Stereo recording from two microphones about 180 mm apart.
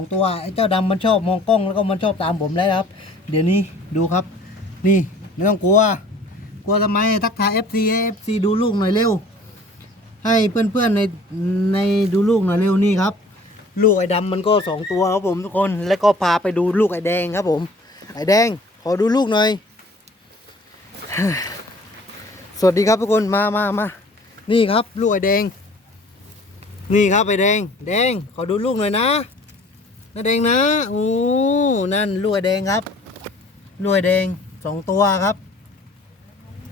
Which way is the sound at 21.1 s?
15° left (ahead or behind).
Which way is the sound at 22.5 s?
20° left (ahead or behind).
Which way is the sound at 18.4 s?
20° left (ahead or behind).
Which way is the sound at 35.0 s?
15° left (ahead or behind).